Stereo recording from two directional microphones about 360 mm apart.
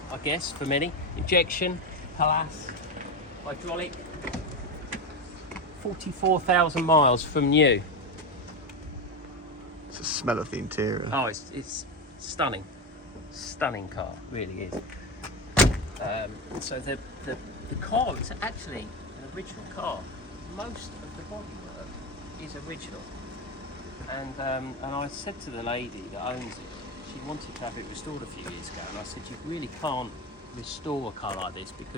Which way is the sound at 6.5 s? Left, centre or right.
Centre.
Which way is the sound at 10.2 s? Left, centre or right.
Centre.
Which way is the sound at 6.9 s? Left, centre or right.
Centre.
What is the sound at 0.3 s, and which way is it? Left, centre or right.
A man's voice, centre.